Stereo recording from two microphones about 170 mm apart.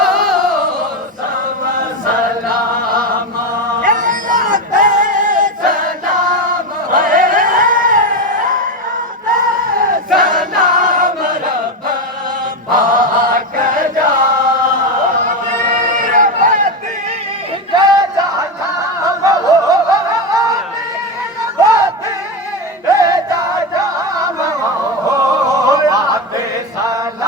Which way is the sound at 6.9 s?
50° right (ahead or behind).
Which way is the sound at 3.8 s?
50° right (ahead or behind).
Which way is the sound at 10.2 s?
50° right (ahead or behind).